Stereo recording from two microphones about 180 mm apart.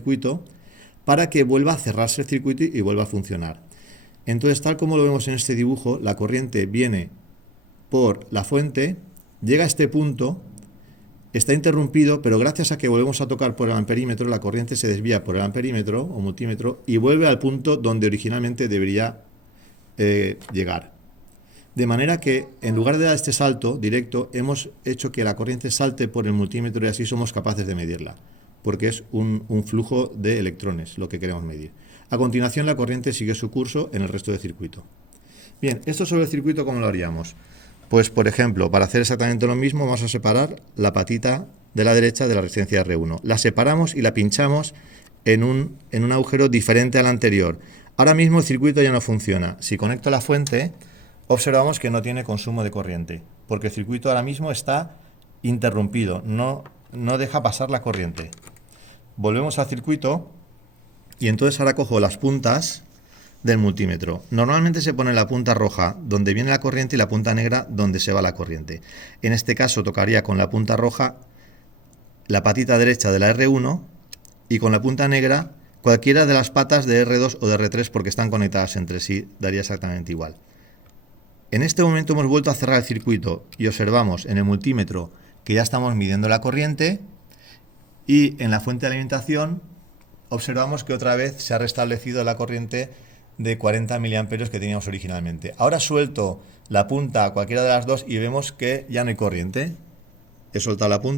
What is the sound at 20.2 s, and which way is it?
A man's voice, 45° right (ahead or behind).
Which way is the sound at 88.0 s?
45° right (ahead or behind).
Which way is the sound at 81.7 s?
45° right (ahead or behind).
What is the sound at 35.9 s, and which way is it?
A man's voice, 50° right (ahead or behind).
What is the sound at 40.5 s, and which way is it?
Speech, 50° right (ahead or behind).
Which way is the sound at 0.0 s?
50° right (ahead or behind).